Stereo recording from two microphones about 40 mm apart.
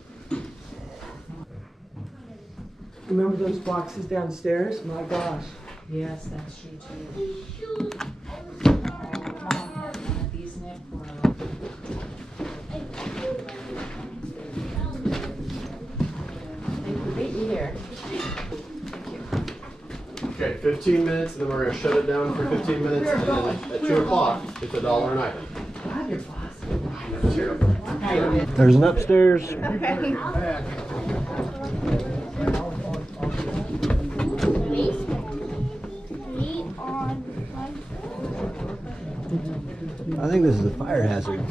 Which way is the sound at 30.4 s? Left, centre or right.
Left.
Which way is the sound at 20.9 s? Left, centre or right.
Centre.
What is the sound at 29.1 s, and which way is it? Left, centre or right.
A woman's voice, left.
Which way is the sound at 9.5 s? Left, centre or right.
Centre.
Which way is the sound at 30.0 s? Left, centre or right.
Left.